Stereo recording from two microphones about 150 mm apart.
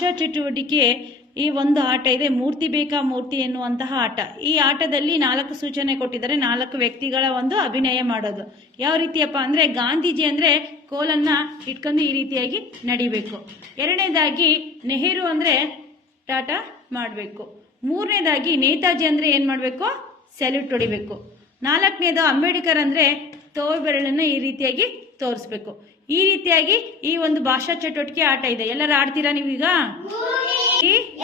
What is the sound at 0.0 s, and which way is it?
A woman's voice, 30° right (ahead or behind).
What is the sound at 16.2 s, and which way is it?
A woman's voice, 20° right (ahead or behind).